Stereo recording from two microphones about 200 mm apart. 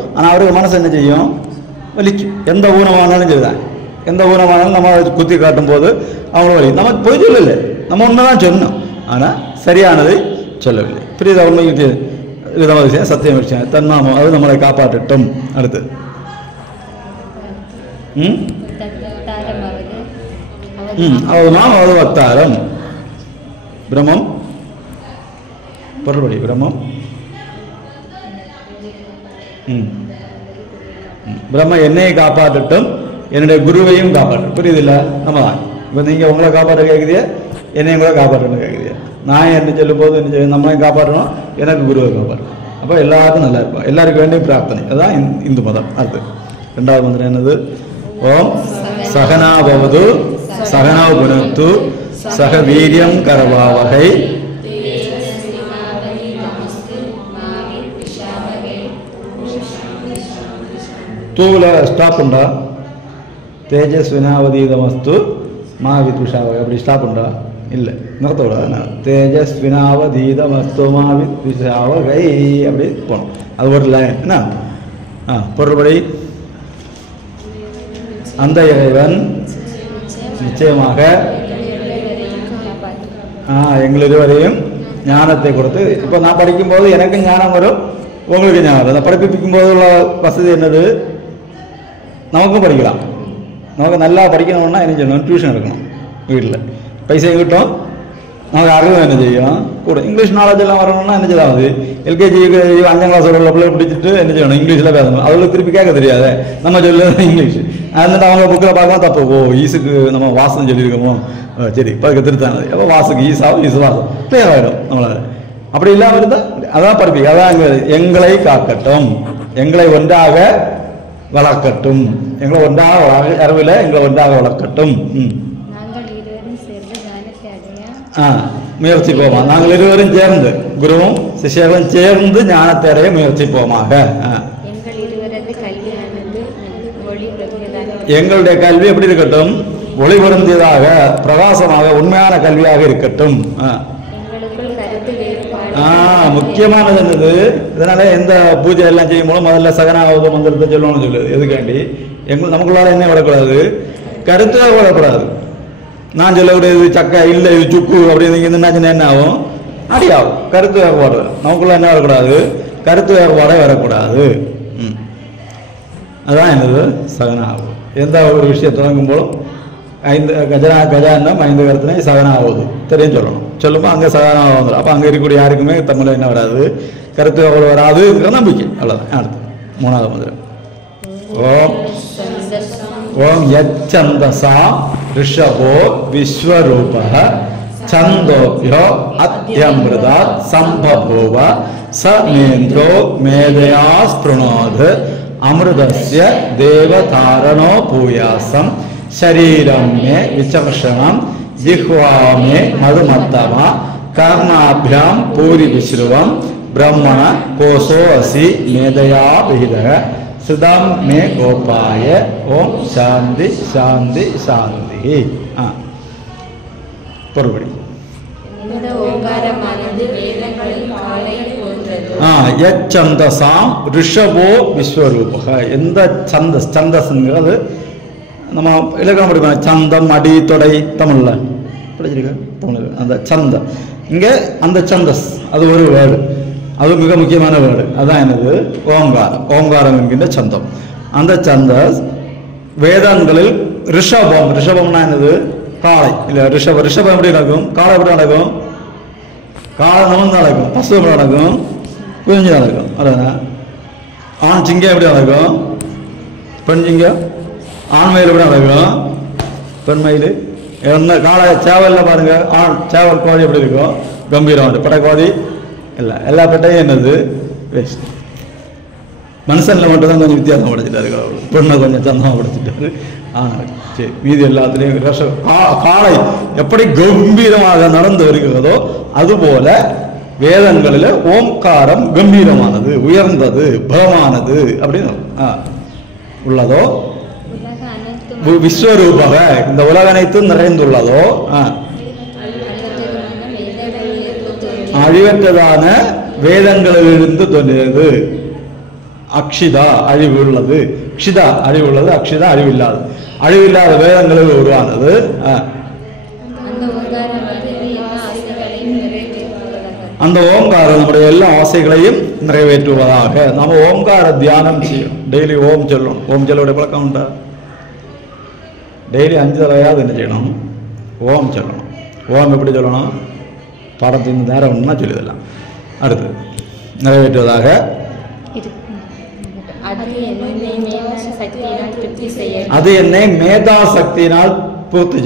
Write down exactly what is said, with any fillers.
ஆனால் அவருக்கு மனசு என்ன செய்யும், வலிக்கும். எந்த ஊனமானாலும் சரிதான், எந்த ஊனமானாலும் நம்ம குத்தி காட்டும் போது அவங்களுக்கு வலி. நம்ம பொய் சொல்லலை, நம்ம உண்மை தான் சொன்னோம், ஆனால் சரியானதை சொல்லவில்லை. புரியுதா? உண்மைக்கு விதமாக விஷயம், சத்தியம் விஷயம், தன்மாமம், அது நம்மளை காப்பாற்றட்டும். அடுத்து ம் ம் அவதுமாம் அவது வக்தாரம். பிரம்மம் பொருள்படி பிரம்மம் ம் பிரம்ம என்னையை காப்பாற்றட்டும், என்னுடைய குருவையும் காப்பாற்றும். புரியுதில்ல? நம்ம தான் இப்போ நீங்கள் உங்களை காப்பாற்ற கேட்குதியா, என்னையும் கூட காப்பாற்றணும் கேட்குதியா. நான் என்ன சொல்லும் போது என்ன செய்ய, நம்மளையும் காப்பாற்றணும், எனக்கு குருவை காப்பாற்றணும். அப்போ எல்லாருக்கும் நல்லா இருப்பா, எல்லாருக்கும் வேண்டிய பிரார்த்தனை. அதுதான் இந்து மதம். அடுத்து ரெண்டாவது மந்திரம் என்னது? ஓம் சகனாபவது சகனோ குணத்து சக வீரியம் கரவாவகை தூவில் ஸ்டாப் உண்டா? தேஜஸ்வினாவதீதமஸ்து மா வித்விஷாவகை அப்படி ஸ்டாப் உண்டா? இல்லை, நிறுத்த விடாது. தேஜஸ்வினாவதீதமஸ்து மா வித்விஷாவகை அப்படி போகணும். அது ஒரு லைன் என்ன? ஆ பொருள்படி அந்த இறைவன் நிச்சயமாக எங்கள் இருவரையும் ஞானத்தை கொடுத்து, இப்போ நான் படிக்கும்போது எனக்கு ஞானம் வரும், உங்களுக்கு ஞானம் வரும். அந்த படிப்பிக்கும் போது உள்ள வசதி என்னது? நமக்கும் படிக்கலாம். நமக்கு நல்லா படிக்கணும்னா என்ன செய்யணும்? டியூஷன் எடுக்கணும். வீட்டில் பைசா கிட்டும், நமக்கு அறிவு என்ன செய்யும் கூட. இங்கிலீஷ் நாலேஜ் எல்லாம் வரணும்னா என்ன செய்யாது? எல்கேஜி யூகேஜி அஞ்சாம் கிளாஸ் உள்ள பிள்ளை பிடிச்சிட்டு என்ன செய்யணும்? இங்கிலீஷில் பேசணும். அதில் திருப்பி கேட்க தெரியாது, நம்ம சொல்லுறது இங்கிலீஷ். அதுட்டு அவங்க புக்கில் பார்க்கலாம் தப்பு. ஓ ஈஸுக்கு நம்ம வாசம் சொல்லியிருக்கோமோ, சரி பதுக்க திருத்தானது. அப்போ வாசுக்கு ஈஸாவும் ஈசு வாசம் கிளியர் ஆகிடும் நம்மளால். அப்படி இல்லாமல் இருந்தால் அதான் படிப்பீங்க. அதான் எங்கள் எங்களை காக்கட்டும், எங்களை ஒன்றாக வளர்க்கட்டும், எங்களை ஒன்றாக அறிவில் எங்களை ஒன்றாக வளர்க்கட்டும். ம் ஆ முயற்சிப்போமா? நாங்கள் இருவரும் சேர்ந்து, குருவும் சிஷ்யர்களும் சேர்ந்து ஞானத்தை அடைய முயற்சிப்போமாக. எங்களுடைய கல்வி எப்படி இருக்கட்டும்? ஒளி பொருந்தியதாக, பிரகாசமாக, உண்மையான கல்வியாக இருக்கட்டும். முக்கியமானது என்னது? இதனால எந்த பூஜை எல்லாம் செய்யும் போது முதல்ல சகனாவது மந்திரத்தை சொல்லணும்னு சொல்லுது. எதுக்காண்டி? எங்க நமக்குள்ளார என்ன விடக்கூடாது? கருத்தை விடக்கூடாது. நான் சொல்லக்கூடியது சக்கை இல்லை, இது சுக்கு அப்படின்னு என்ன ஆகும்? அடியாகும். கருத்து வேறுபாடு நமக்குள்ள என்ன வரக்கூடாது? கருத்து வேறுபாடே வரக்கூடாது. ம் அதுதான் என்னது? சகனாவது. எந்த ஒரு விஷயம் தொடங்கும் போதும் ஐந்து கஜனா கஜானம் ஐந்து கருத்தினை சகனாவது தெரியும் சொல்லணும். சொல்லும்போது அங்கே சகனாவது வந்துடும். அப்போ அங்கே இருக்கக்கூடிய யாருக்குமே தமிழில் என்ன வராது? கருத்து வேறுபாடு வராதுங்கிற நம்பிக்கை. அவ்வளோதான். அடுத்து மூணாவது மந்திரம். ओम ओम यच्छन्दसा ऋषभो विश्वरूपः छन्दोभ्यो अत्यमृतात् सम्भवोव स मेन्द्रो मेधया स्पृणोत् अमृतस्य देवतारणो भूयासं शरीरं मे विचक्षणं जिह्वा मे मधुमत्तमा कर्णाभ्यां पूरिविश्रुवं ब्रह्मण कोशो असि मेधया विहितः सदां मे गोपाय ओम शांति शांति शांति हाँ हाँ यच्छन्दसां ऋषभो विश्वरूपः एंद छन्दस् छन्दस् அது நம்ம இலக்கணம் படிப்போம் சந்தம் அடி தொடை தமிழ்ல படிச்சிருக்க தமிழ்ல அந்த சந்தம் இங்க அந்த சந்தஸ் அது ஒரு வேர்டு அது மிக முக்கியமான வேர்டு அதான் என்னது ஓங்காரம் ஓங்காரம் என்கின்ற சந்தம் அந்த சந்தஸ் வேதங்களில் ரிஷபம் ரிஷபம்னா என்னது காளை இல்ல ரிஷப ரிஷபம் எப்படி நடக்கும் காளை எப்படி நடக்கும் காளை நவந்து நடக்கும் பசு எப்படி நடக்கும் குஞ்சு நடக்கும் அதான் ஆண் சிங்கம் எப்படி நடக்கும் பெண் சிங்கம் ஆண் மயில் எப்படி நடக்கும் பெண் மயில் என்ன காளை சேவல்ல பாருங்க ஆண் சேவல் கோழி எப்படி இருக்கும் கம்பீரம் பெட்டை கோழி இல்லை எல்லா பெட்டையும் என்னது வேஸ்ட் மனுஷனில் மட்டும்தான் கொஞ்சம் வித்தியாசம் படைச்சிட்டாரு பெண்ணை கொஞ்சம் சந்தமாக படைச்சிட்டாரு ஆனால் சரி மீதி எல்லாத்துலேயும் ரசம் காளை எப்படி கம்பீரமாக நடந்து வருகிறதோ அதுபோல வேதங்களில் ஓம்காரம் கம்பீரமானது உயர்ந்தது பலமானது அப்படின்னு உள்ளதோ விஸ்வரூபக இந்த உலக அனைத்தும் நிறைந்துள்ளதோ அழிவற்றதான வேதங்களிலிருந்து தோன்றியது அக்ஷிதா அழிவு உள்ளது க்ஷிதா அழிவு உள்ளது அக்ஷிதா அழிவில்லாது அழிவில்லாத வேதங்களில் உருவானது அந்த ஓங்காரம் நம்முடைய எல்லா ஆசைகளையும் நிறைவேற்றுவதாக நாம ஓங்கார தியானம் செய்யும் டெய்லி ஓம் சொல்லணும் ஓம் சொல்லுடைய பழக்கம் உண்டா டெய்லி அஞ்சு தடவையாவது என்ன செய்யணும் ஓம் சொல்லணும் ஓம் எப்படி சொல்லணும் பாடத்தின் நேரம் ஒன்றா சொல்லிடலாம் அடுத்து நிறைவேற்றுவதாக அது என்னை மேதா சக்தியினால் பூர்த்தி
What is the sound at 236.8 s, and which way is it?
A man's voice, 55° right (ahead or behind).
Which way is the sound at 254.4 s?
70° right (ahead or behind).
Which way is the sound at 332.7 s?
65° right (ahead or behind).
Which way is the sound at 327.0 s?
70° right (ahead or behind).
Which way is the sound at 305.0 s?
55° right (ahead or behind).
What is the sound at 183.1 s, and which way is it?
A man's voice, 55° right (ahead or behind).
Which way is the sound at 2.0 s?
65° right (ahead or behind).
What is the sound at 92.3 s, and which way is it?
A man's voice, 55° right (ahead or behind).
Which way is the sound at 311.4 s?
60° right (ahead or behind).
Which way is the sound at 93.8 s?
55° right (ahead or behind).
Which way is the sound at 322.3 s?
55° right (ahead or behind).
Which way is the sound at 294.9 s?
60° right (ahead or behind).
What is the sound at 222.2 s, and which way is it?
A man's voice, 60° right (ahead or behind).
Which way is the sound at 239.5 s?
65° right (ahead or behind).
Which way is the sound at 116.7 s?
55° right (ahead or behind).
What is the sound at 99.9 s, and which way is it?
A man's voice, 55° right (ahead or behind).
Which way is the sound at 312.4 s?
60° right (ahead or behind).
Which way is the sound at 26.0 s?
55° right (ahead or behind).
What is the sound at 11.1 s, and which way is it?
A man's voice, 60° right (ahead or behind).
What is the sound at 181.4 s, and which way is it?
A man's voice, 60° right (ahead or behind).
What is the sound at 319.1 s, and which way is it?
A man's voice, 60° right (ahead or behind).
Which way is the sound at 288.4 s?
60° right (ahead or behind).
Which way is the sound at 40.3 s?
55° right (ahead or behind).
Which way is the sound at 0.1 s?
55° right (ahead or behind).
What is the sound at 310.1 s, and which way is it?
A man's voice, 65° right (ahead or behind).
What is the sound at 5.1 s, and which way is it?
A man's voice, 65° right (ahead or behind).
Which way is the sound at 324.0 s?
60° right (ahead or behind).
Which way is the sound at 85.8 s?
55° right (ahead or behind).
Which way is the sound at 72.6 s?
60° right (ahead or behind).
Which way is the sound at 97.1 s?
55° right (ahead or behind).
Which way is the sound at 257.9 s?
65° right (ahead or behind).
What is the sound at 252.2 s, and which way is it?
A man's voice, 55° right (ahead or behind).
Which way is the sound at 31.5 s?
60° right (ahead or behind).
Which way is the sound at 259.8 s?
60° right (ahead or behind).